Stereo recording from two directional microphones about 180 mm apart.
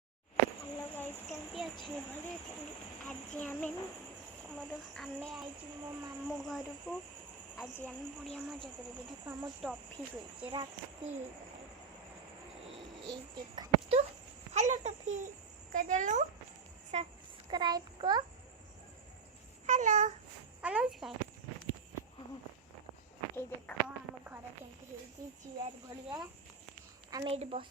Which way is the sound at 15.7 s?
45° right (ahead or behind).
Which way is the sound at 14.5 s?
40° right (ahead or behind).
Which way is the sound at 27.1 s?
25° right (ahead or behind).